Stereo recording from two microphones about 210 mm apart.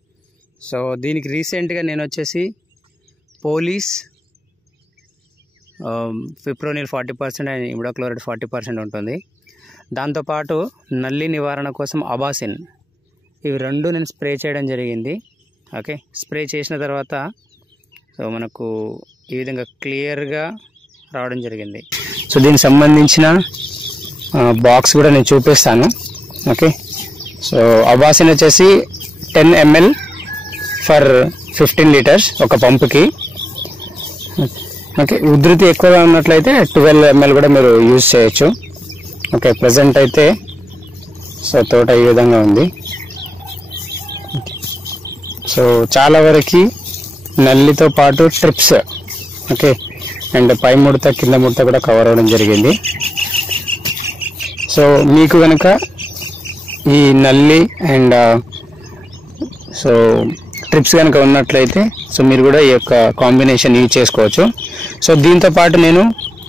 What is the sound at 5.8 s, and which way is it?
Speech, 5° left (ahead or behind).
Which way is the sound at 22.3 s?
5° right (ahead or behind).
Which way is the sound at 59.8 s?
Centre (ahead or behind).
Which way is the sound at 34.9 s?
5° right (ahead or behind).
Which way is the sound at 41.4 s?
5° right (ahead or behind).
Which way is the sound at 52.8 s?
30° right (ahead or behind).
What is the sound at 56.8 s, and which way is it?
Speech, 5° right (ahead or behind).